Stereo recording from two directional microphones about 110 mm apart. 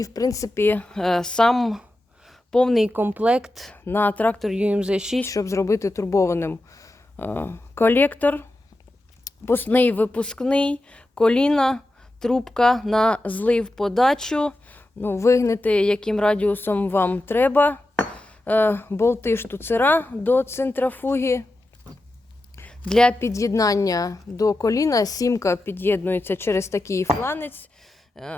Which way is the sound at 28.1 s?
5° left (ahead or behind).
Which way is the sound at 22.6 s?
10° left (ahead or behind).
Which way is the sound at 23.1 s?
25° left (ahead or behind).